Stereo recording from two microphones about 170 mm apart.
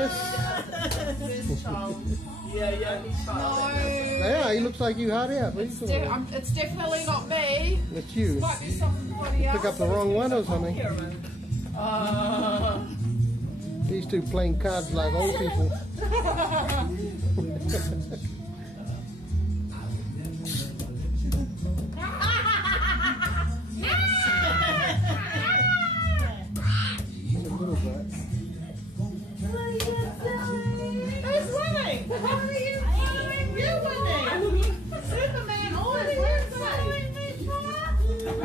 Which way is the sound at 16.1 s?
45° right (ahead or behind).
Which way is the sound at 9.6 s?
Centre (ahead or behind).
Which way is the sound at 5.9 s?
35° right (ahead or behind).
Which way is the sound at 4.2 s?
Centre (ahead or behind).